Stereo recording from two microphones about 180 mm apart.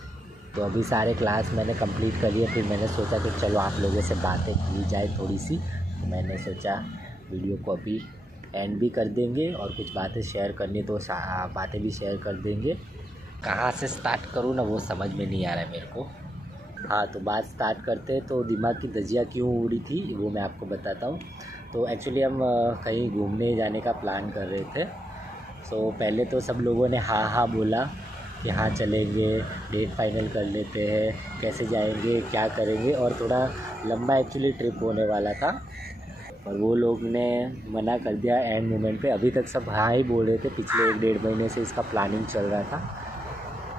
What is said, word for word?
तो अभी सारे क्लास मैंने कंप्लीट कर लिए, फिर मैंने सोचा कि चलो आप लोगों से बातें की जाए थोड़ी सी। तो मैंने सोचा वीडियो को अभी एंड भी कर देंगे और कुछ बातें शेयर करनी तो बातें भी शेयर कर देंगे। कहाँ से स्टार्ट करूँ ना वो समझ में नहीं आ रहा है मेरे को। हाँ तो बात स्टार्ट करते हैं। तो दिमाग की धज्जियाँ क्यों उड़ी थी वो मैं आपको बताता हूँ। तो एक्चुअली हम कहीं घूमने जाने का प्लान कर रहे थे। सो पहले तो सब लोगों ने हाँ हाँ बोला कि हाँ चलेंगे, डेट फाइनल कर लेते हैं, कैसे जाएंगे, क्या करेंगे, और थोड़ा लंबा एक्चुअली ट्रिप होने वाला था पर वो लोग ने मना कर दिया एंड मोमेंट पे। अभी तक सब हाँ ही बोल रहे थे, पिछले एक डेढ़ महीने से इसका प्लानिंग चल रहा था।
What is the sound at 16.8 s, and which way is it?
Speech, 15° right (ahead or behind).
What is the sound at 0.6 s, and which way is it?
Speech, 15° right (ahead or behind).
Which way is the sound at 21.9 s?
15° right (ahead or behind).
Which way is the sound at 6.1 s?
15° right (ahead or behind).